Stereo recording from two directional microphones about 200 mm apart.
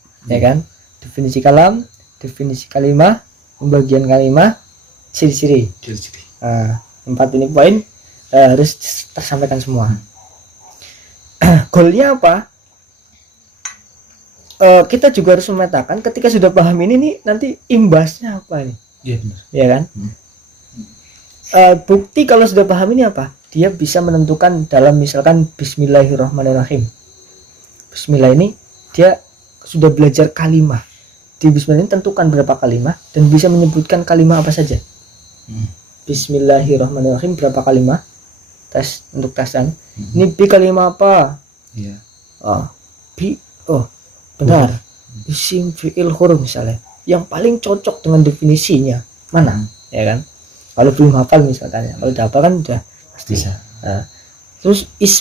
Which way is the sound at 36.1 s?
30° right (ahead or behind).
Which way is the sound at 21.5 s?
35° right (ahead or behind).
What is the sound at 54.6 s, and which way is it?
Speech, 30° right (ahead or behind).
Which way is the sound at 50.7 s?
35° right (ahead or behind).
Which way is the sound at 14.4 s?
35° right (ahead or behind).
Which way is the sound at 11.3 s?
35° right (ahead or behind).